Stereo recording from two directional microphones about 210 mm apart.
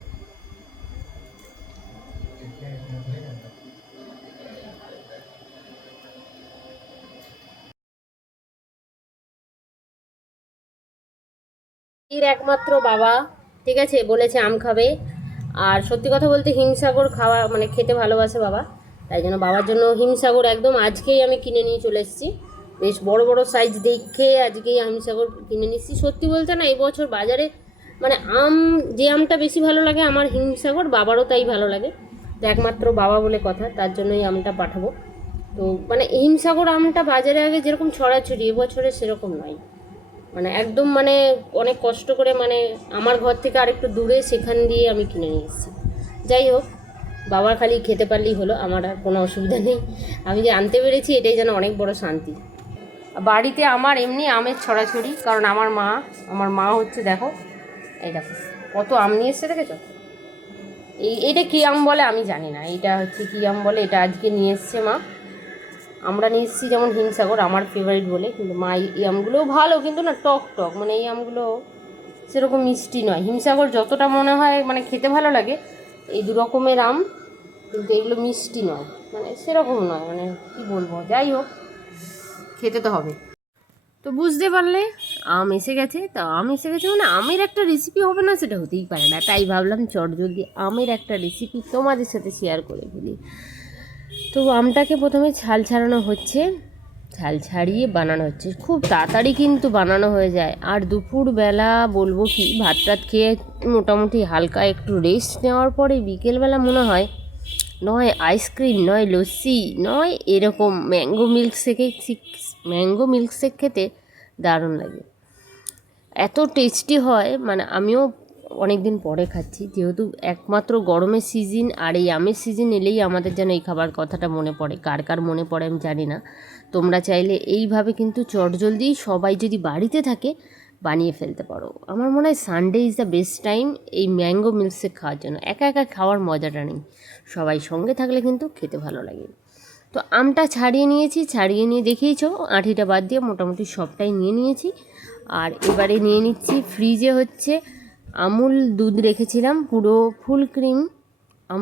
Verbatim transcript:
এর একমাত্র বাবা ঠিক আছে বলেছে আম খাবে, আর সত্যি কথা বলতে হিমসাগর খাওয়া মানে খেতে ভালোবাসে বাবা, তাই জন্য বাবার জন্য হিমসাগর একদম আজকেই আমি কিনে নিয়ে চলে এসেছি। বেশ বড় বড় সাইজ দেখে আজকেই হিমসাগর কিনে নিচ্ছি। সত্যি বলতে না এবছর বাজারে মানে আম যে আমটা বেশি ভালো লাগে আমার হিমসাগর, বাবারও তাই ভালো লাগে, তো একমাত্র বাবা বলে কথা, তার জন্যই আমটা পাঠাবো। তো মানে হিমসাগর আমটা বাজারে আগে যেরকম ছড়াছড়ি এবছরে সেরকম নয়, মানে একদম মানে অনেক কষ্ট করে মানে আমার ঘর থেকে আরেকটু দূরে সেখান দিয়ে আমি কিনে নিয়ে এসেছি। যাই হোক বাবার খালি খেতে পারলেই হলো, আমার আর কোনো অসুবিধা নেই, আমি যে আনতে পেরেছি এটাই যেন অনেক বড় শান্তি। বাড়িতে আমার এমনি আমের ছড়াছড়ি, কারণ আমার মা আমার মা হচ্ছে দেখো এই দেখো কত আম নিয়ে এসছে দেখেছো, এই এটা কী আম বলে আমি জানি না, এটা হচ্ছে কী আম বলে, এটা আজকে নিয়ে এসছে মা। আমরা নিয়ে এসেছি যেমন হিমসাগর আমার ফেভারিট বলে, কিন্তু মা এই আমগুলোও ভালো কিন্তু না টক টক, মানে এই আমগুলো সেরকম মিষ্টি নয়। হিমসাগর যতটা মনে হয় মানে খেতে ভালো লাগে এই দু রকমের আম, কিন্তু এগুলো মিষ্টি নয়, মানে সেরকম নয়, মানে কী বলবো, যাই হোক খেতে তো হবে। তো বুঝতে পারলে আম এসে গেছে, তা আম এসে গেছে মানে আমের একটা রেসিপি হবে না সেটা হতেই পারে না, তাই ভাবলাম চটজলদি আমের একটা রেসিপি তোমাদের সাথে শেয়ার করে ফেলি। তো আমটাকে প্রথমে ছাল ছাড়ানো হচ্ছে, ছাল ছাড়িয়ে বানানো হচ্ছে, খুব তাড়াতাড়ি কিন্তু বানানো হয়ে যায়। আর দুপুরবেলা বলবো কি ভাত টাত খেয়ে মোটামুটি হালকা একটু রেস্ট নেওয়ার পরে বিকেলবেলা মনে হয় নয় আইসক্রিম নয় লস্যি নয় এরকম mango milk শেকে mango milk shake খেতে দারুণ লাগে, এত টেস্টি হয়। মানে আমিও অনেক দিন পরে খাচ্ছি, যেহেতু একমাত্র গরমের সিজন আর এই আমের সিজন এলেই আমাদের যেন এই খাবার কথাটা মনে পড়ে, কার কার মনে পড়ে আমি জানি না। তোমরা চাইলে এইভাবে কিন্তু চটজলদি সবাই যদি বাড়িতে থাকে বানিয়ে ফেলতে পারো। আমার মনে হয় Sunday is the best time এই ম্যাঙ্গো মিল্কশেক খাওয়ার জন্য, একা একা খাওয়ার মজাটা নেই, সবাই সঙ্গে থাকলে কিন্তু খেতে ভালো লাগে। তো আমটা ছাড়িয়ে নিয়েছি, ছাড়িয়ে নিয়ে দেখিয়েছো আঁঠিটা বাদ দিয়ে মোটামুটি সবটাই নিয়ে নিয়েছি। আর এবারে নিয়ে নিচ্ছি ফ্রিজে হচ্ছে আমুল দুধ রেখেছিলাম পুরো ফুল ক্রিম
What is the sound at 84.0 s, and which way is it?
Speech, centre (ahead or behind).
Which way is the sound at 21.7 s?
15° left (ahead or behind).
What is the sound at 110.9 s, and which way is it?
A woman's voice, centre (ahead or behind).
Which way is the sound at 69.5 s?
20° left (ahead or behind).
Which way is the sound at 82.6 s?
Centre (ahead or behind).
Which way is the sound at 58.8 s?
10° left (ahead or behind).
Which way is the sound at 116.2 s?
5° right (ahead or behind).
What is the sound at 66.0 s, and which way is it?
A woman's voice, 10° left (ahead or behind).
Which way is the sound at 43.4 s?
15° left (ahead or behind).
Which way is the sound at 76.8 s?
15° left (ahead or behind).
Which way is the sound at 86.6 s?
10° right (ahead or behind).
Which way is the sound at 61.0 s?
15° left (ahead or behind).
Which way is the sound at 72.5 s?
15° left (ahead or behind).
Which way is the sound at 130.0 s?
Centre (ahead or behind).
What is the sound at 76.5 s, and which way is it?
Speech, 10° right (ahead or behind).